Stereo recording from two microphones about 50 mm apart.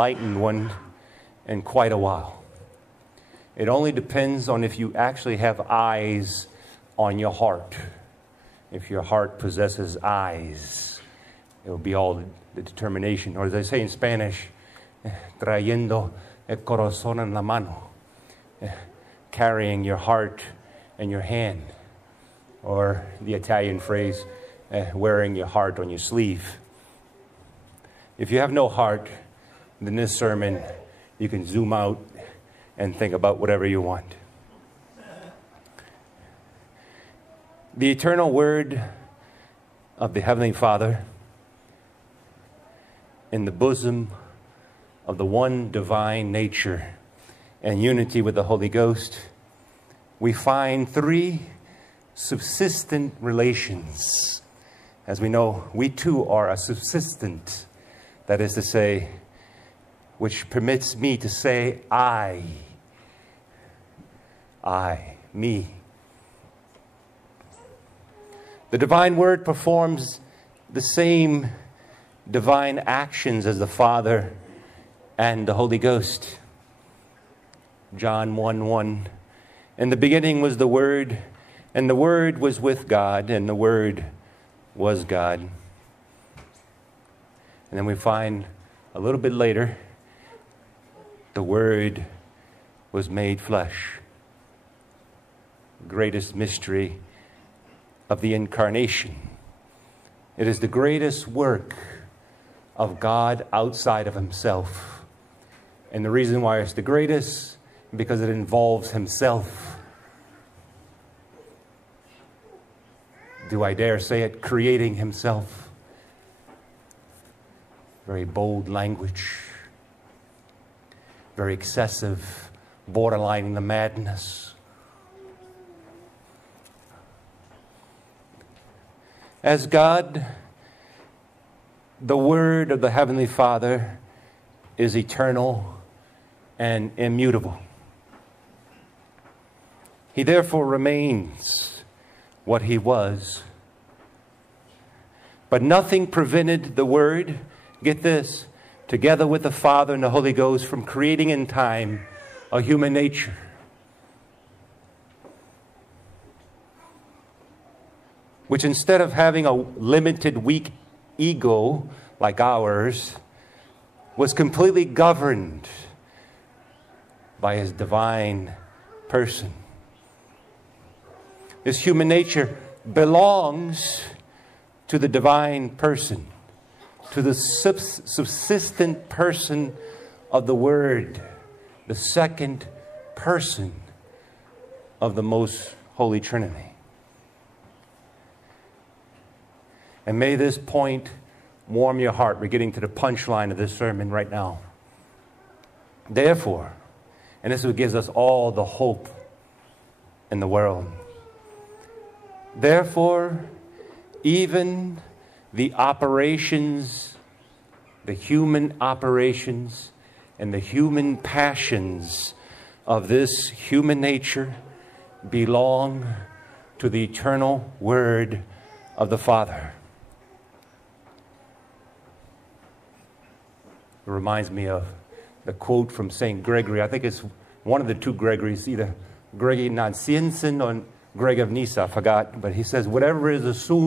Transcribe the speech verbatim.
enlightened one in quite a while. It only depends on if you actually have eyes on your heart. If your heart possesses eyes, it will be all the determination. Or as they say in Spanish, trayendo el corazón en la mano, carrying your heart in your hand. Or the Italian phrase, wearing your heart on your sleeve. If you have no heart, then this sermon, you can zoom out and think about whatever you want. The eternal word of the Heavenly Father in the bosom of the one divine nature and unity with the Holy Ghost, we find three subsistent relations. As we know, we too are a subsistent. That is to say, which permits me to say, I, I, me. The divine word performs the same divine actions as the Father and the Holy Ghost. John one one, in the beginning was the Word, and the Word was with God, and the Word was God. And then we find a little bit later, the Word was made flesh. Greatest mystery of the incarnation. It is the greatest work of God outside of himself. And the reason why it's the greatest, because it involves himself. Do I dare say it? Creating himself. Very bold language. Very excessive, borderline the madness. As God, the Word of the Heavenly Father is eternal and immutable. He therefore remains what he was. But nothing prevented the Word, get this, together with the Father and the Holy Ghost, from creating in time a human nature. Which instead of having a limited, weak ego like ours, was completely governed by his divine person. This human nature belongs to the divine person, to the subsistent person of the Word, the second person of the most Holy Trinity. And may this point warm your heart. We're getting to the punchline of this sermon right now. Therefore, and this is what gives us all the hope in the world. Therefore, even the operations, the human operations, and the human passions of this human nature belong to the eternal Word of the Father. It reminds me of the quote from Saint Gregory. I think it's one of the two Gregorys, either Gregory Nazianzen or Greg of Nyssa, I forgot. But he says, whatever is assumed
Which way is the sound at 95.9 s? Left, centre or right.
Right.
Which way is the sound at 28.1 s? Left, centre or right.
Right.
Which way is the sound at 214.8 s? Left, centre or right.
Right.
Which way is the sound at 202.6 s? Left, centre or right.
Right.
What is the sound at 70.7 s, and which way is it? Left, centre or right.
A man's voice, right.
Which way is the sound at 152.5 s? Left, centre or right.
Right.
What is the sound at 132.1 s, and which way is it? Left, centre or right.
A man's voice, right.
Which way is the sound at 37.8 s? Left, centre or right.
Right.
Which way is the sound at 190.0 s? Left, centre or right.
Right.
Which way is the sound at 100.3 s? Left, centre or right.
Right.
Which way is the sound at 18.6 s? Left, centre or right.
Right.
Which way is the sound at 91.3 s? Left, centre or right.
Right.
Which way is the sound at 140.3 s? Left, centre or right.
Right.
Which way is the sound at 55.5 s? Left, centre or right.
Right.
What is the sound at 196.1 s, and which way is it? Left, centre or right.
Speech, right.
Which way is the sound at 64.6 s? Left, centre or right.
Right.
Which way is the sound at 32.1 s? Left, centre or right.
Right.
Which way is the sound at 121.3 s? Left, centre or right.
Right.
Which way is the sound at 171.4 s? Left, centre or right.
Right.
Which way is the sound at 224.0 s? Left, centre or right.
Right.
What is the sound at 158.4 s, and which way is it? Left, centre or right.
A man's voice, right.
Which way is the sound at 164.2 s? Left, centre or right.
Right.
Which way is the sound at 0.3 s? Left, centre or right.
Right.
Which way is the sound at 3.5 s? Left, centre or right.
Right.